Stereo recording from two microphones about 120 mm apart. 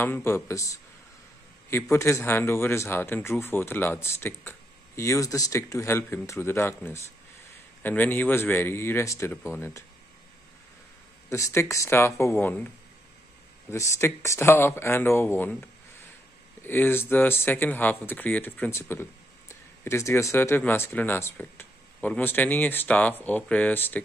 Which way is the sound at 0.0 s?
20° left (ahead or behind).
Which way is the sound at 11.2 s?
25° left (ahead or behind).